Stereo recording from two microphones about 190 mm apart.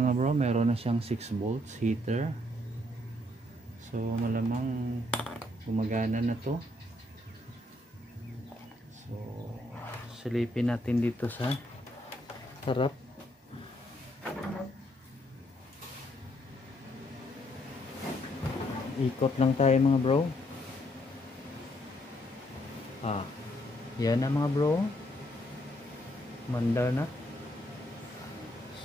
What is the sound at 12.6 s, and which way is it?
Speech, 25° left (ahead or behind).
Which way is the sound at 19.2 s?
35° left (ahead or behind).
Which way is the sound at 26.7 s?
15° left (ahead or behind).